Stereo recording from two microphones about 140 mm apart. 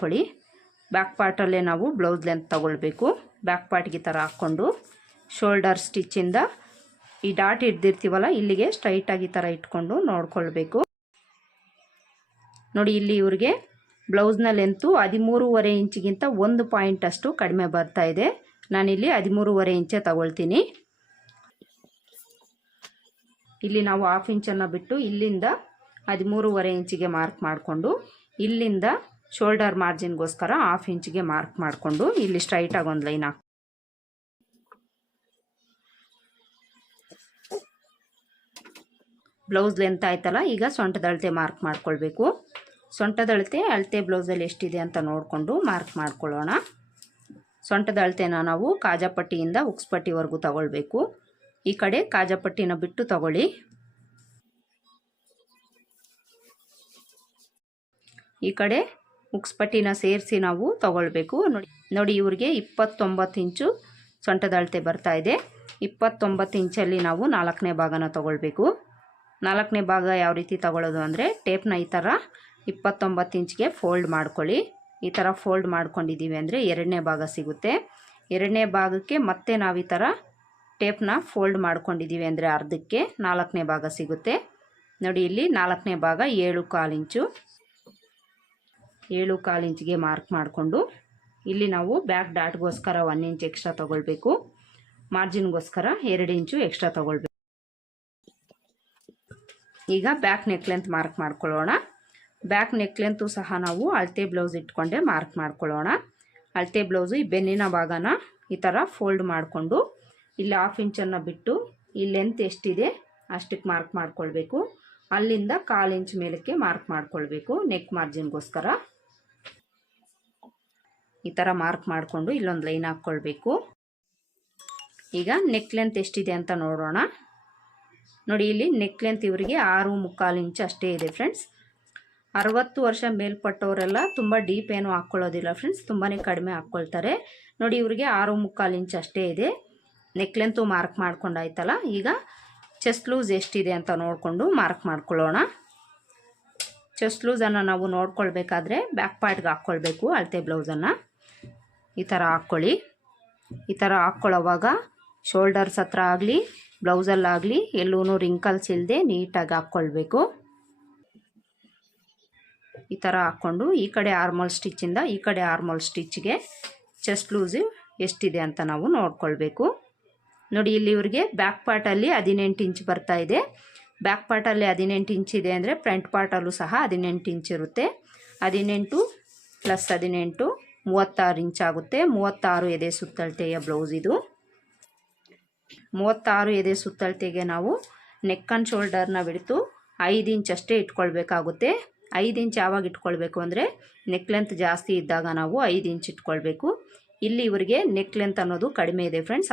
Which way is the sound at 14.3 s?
15° right (ahead or behind).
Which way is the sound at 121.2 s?
Centre (ahead or behind).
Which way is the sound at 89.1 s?
35° right (ahead or behind).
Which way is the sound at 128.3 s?
Centre (ahead or behind).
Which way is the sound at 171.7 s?
5° right (ahead or behind).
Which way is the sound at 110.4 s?
25° right (ahead or behind).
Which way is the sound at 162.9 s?
5° left (ahead or behind).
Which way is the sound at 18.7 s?
5° right (ahead or behind).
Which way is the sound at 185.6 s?
5° left (ahead or behind).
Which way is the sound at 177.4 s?
Centre (ahead or behind).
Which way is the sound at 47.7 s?
Centre (ahead or behind).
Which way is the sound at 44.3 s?
Centre (ahead or behind).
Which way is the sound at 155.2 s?
20° left (ahead or behind).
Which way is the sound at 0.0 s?
5° right (ahead or behind).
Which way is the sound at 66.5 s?
Centre (ahead or behind).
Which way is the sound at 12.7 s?
10° right (ahead or behind).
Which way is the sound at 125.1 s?
Centre (ahead or behind).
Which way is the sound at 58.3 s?
Centre (ahead or behind).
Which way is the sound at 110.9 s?
30° right (ahead or behind).